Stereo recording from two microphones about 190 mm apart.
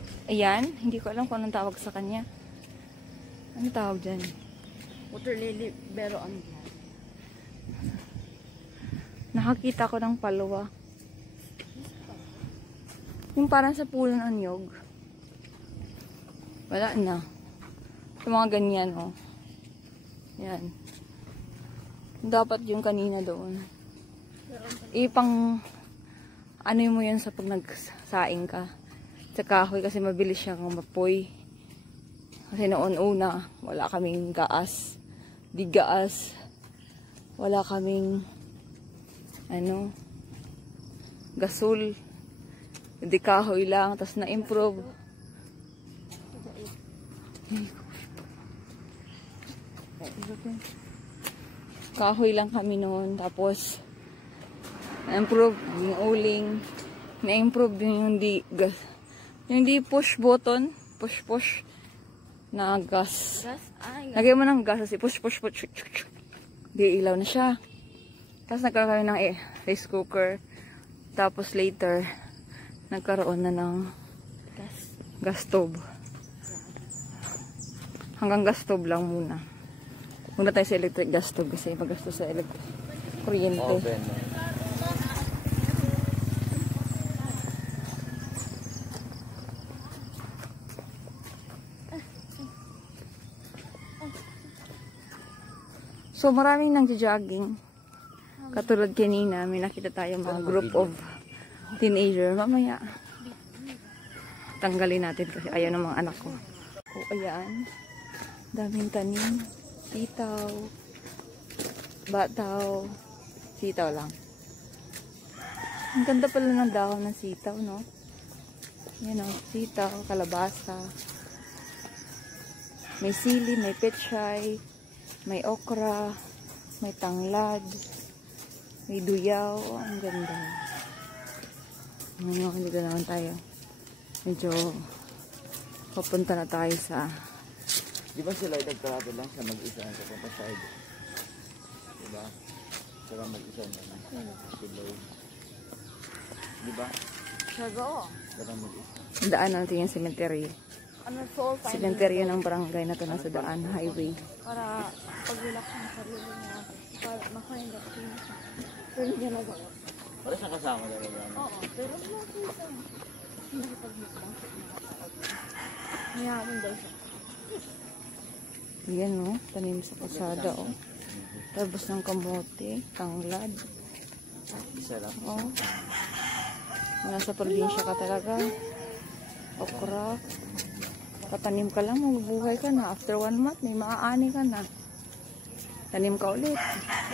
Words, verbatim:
Ayan, hindi ko alam kung anong tawag sa kanya. Ano tawag dyan? Water lily, pero ano yan? Nakakita ko ng palwa. Yung parang sa pulo ng anyog. Wala na. Yung mga ganyan, oh. Yan. Dapat yung kanina doon. Ipang, ano mo yan sa pag nagsaing ka. Sa kahoy kasi mabilis siyang mapoy. Kasi noon una, wala kaming gaas. Di gaas. Wala kaming, ano, gasol. Di kahoy lang. Tapos na-improve. Kahoy lang kami noon. Tapos, na-improve yung uling. Na-improve din yung di gas. Yung di push button. Push push. Na gas. Gas? Ay. Lagay mo ng gas. Kasi push push push. Di ilaw na siya. Tapos nagkakaroon ng eh, rice cooker. Tapos later, nagkaroon na ng gas, gas stove. Hanggang gas stove lang muna. Muna tayo sa electric gas stove kasi magasto sa electric kuryente. Oven. So maraming nang-jogging. Katulad kanina, may nakita tayo mga group of teenager. Mamaya tanggalin natin kasi ayaw ng mga anak ko. O ayan. Daming tanim. Sitaw. Bataw. Sitaw lang. Ang ganda pala ng dahon ng sitaw, no? Yan o. Sitaw, kalabasa. May sili, may pechay, may okra, may tanglad, may duyaw. Ang ganda. Ano, dito naman tayo. Medyo papunta na tayo sa... Di ba sila nag-travel lang sa mag-isa sa papaside? Diba? Saka mag-isa na sila. Diba? Sago. Saka mag-isa. Daan natin yung cemetery. Cemetery ng barangay na ito na sa daan, highway. Para pag-relax ng sarili niya. Para makahinda ko yun. Pero hindi na ba? Para sa kasama na ba? Oo, pero lang siya. Nakipag-hit lang siya. Mayroon daw siya. Yan o, tanim sa pasada o. Tabos ng kamote, tanglad. Sarap. O. Nasa probinsya ka talaga. Okra. Patanim ka lang, mabubuhay ka na. After one month, may maaani ka na. Tanim ka ulit.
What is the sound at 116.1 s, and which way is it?
Speech, 10° left (ahead or behind).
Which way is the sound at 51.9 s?
35° left (ahead or behind).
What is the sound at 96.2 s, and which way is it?
Speech, 15° left (ahead or behind).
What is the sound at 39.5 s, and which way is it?
Speech, 35° left (ahead or behind).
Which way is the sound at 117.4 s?
10° left (ahead or behind).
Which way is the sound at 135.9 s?
15° left (ahead or behind).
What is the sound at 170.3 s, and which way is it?
Speech, centre (ahead or behind).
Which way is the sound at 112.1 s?
5° left (ahead or behind).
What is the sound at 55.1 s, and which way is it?
Speech, 20° left (ahead or behind).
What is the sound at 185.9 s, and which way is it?
Speech, 10° left (ahead or behind).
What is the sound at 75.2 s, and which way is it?
Speech, centre (ahead or behind).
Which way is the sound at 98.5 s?
10° left (ahead or behind).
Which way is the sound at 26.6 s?
20° left (ahead or behind).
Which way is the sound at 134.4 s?
15° left (ahead or behind).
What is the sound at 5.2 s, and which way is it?
Speech, 10° left (ahead or behind).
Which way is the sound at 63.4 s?
10° left (ahead or behind).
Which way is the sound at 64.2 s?
15° left (ahead or behind).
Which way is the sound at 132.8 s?
15° left (ahead or behind).